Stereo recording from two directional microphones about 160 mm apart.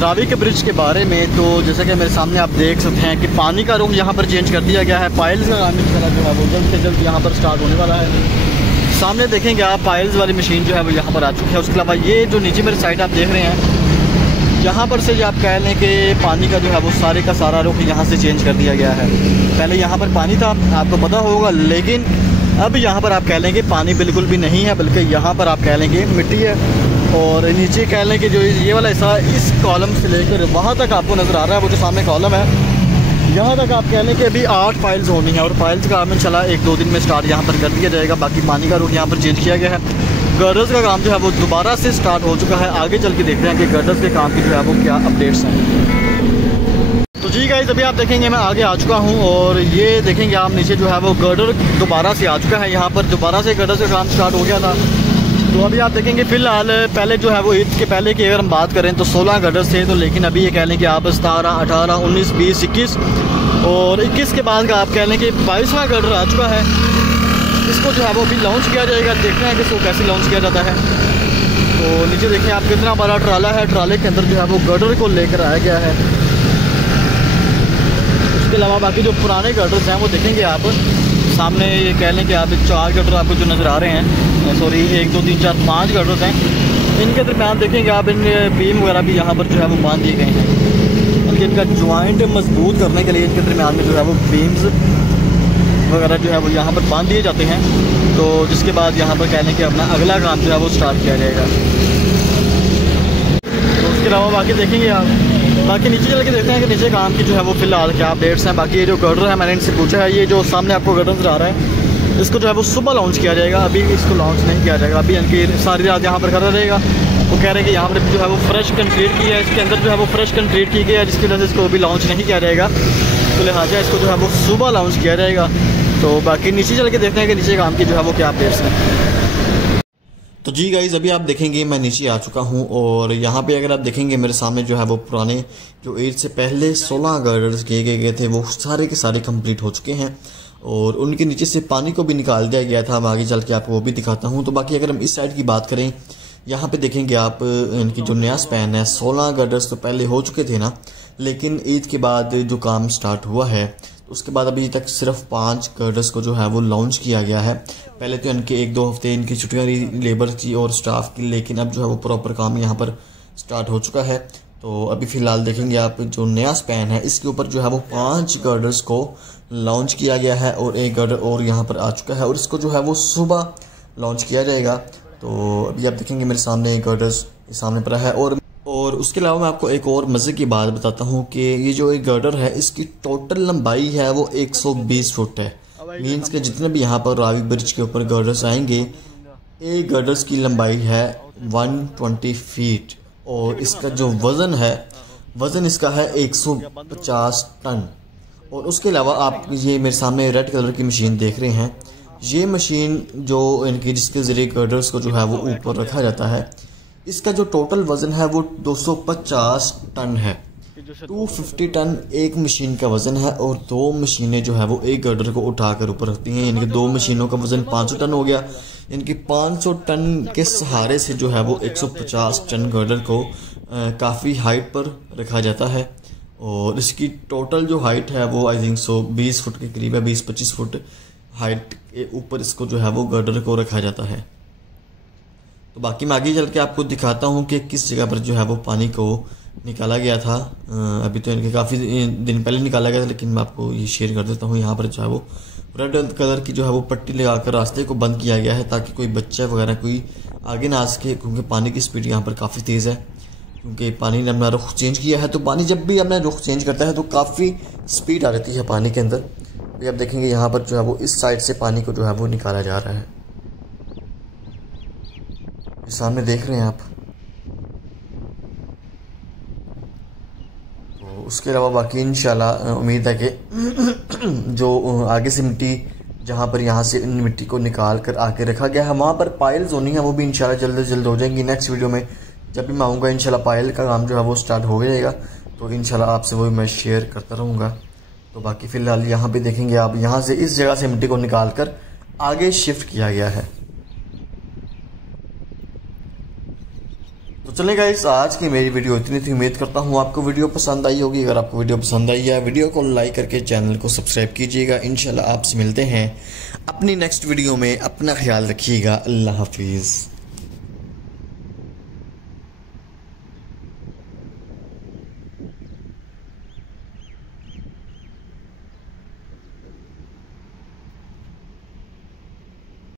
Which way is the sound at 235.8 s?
40° right (ahead or behind).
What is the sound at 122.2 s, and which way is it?
Speech, 5° left (ahead or behind).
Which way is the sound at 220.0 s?
40° right (ahead or behind).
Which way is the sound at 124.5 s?
5° left (ahead or behind).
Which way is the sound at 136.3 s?
30° right (ahead or behind).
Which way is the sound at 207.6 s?
20° right (ahead or behind).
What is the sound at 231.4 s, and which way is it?
Speech, 45° right (ahead or behind).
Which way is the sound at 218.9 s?
55° right (ahead or behind).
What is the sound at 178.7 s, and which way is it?
Speech, 40° right (ahead or behind).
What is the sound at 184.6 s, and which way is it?
A man's voice, 30° right (ahead or behind).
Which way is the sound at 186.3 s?
30° right (ahead or behind).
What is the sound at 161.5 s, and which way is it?
Speech, 35° right (ahead or behind).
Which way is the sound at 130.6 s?
45° right (ahead or behind).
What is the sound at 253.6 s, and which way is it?
Speech, 15° right (ahead or behind).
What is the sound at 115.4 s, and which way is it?
Speech, 5° right (ahead or behind).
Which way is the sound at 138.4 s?
25° right (ahead or behind).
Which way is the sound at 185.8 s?
10° right (ahead or behind).